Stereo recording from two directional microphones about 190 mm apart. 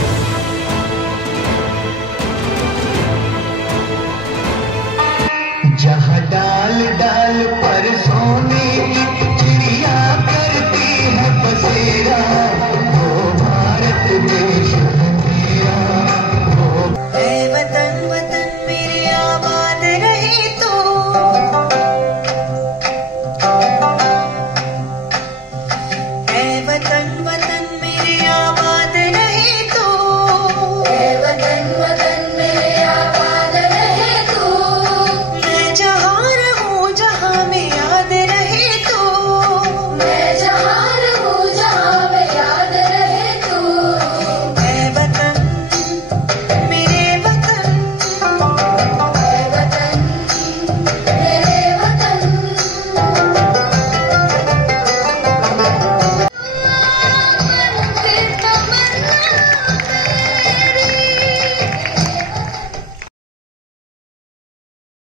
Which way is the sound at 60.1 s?
20° right (ahead or behind).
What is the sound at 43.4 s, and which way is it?
Music, 30° right (ahead or behind).